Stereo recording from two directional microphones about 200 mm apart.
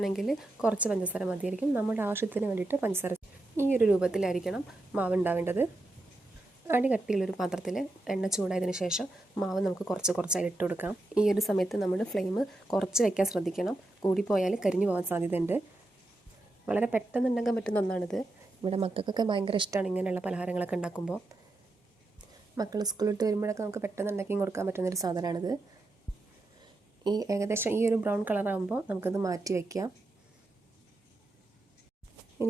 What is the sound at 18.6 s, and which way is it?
Speech, 30° right (ahead or behind).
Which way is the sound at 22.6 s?
20° right (ahead or behind).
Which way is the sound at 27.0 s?
20° right (ahead or behind).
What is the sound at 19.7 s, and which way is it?
Speech, 5° right (ahead or behind).